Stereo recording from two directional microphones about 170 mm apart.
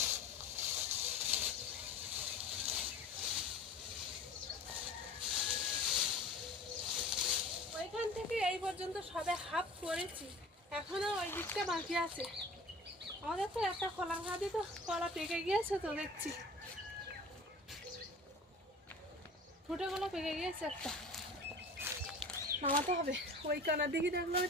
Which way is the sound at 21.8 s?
15° right (ahead or behind).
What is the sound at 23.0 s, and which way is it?
Speech, 70° right (ahead or behind).